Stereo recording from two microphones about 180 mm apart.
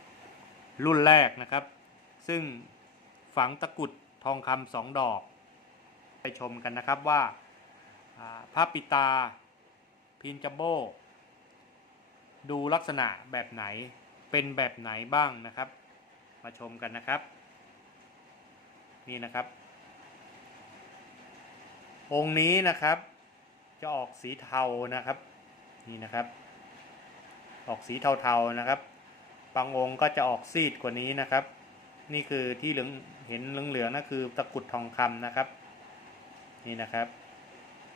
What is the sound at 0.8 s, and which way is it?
Speech, 20° left (ahead or behind).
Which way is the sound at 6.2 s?
15° left (ahead or behind).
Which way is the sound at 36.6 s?
15° left (ahead or behind).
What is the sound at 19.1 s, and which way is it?
A man's voice, 15° left (ahead or behind).